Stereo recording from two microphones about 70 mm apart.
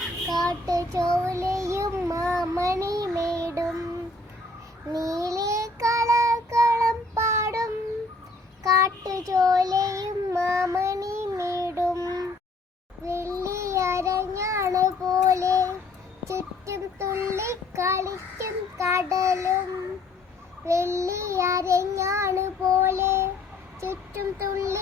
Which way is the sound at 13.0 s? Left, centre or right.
Right.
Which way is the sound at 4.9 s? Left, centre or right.
Right.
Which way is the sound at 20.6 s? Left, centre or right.
Right.